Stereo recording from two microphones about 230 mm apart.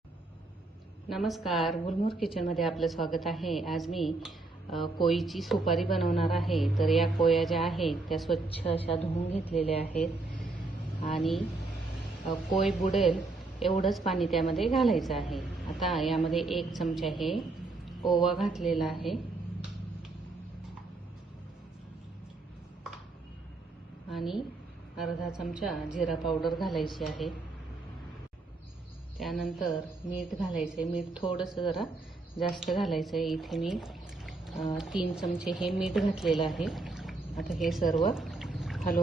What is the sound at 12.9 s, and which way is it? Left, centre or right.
A woman's voice, centre.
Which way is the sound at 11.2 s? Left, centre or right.
Centre.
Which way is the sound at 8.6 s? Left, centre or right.
Left.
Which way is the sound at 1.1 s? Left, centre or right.
Centre.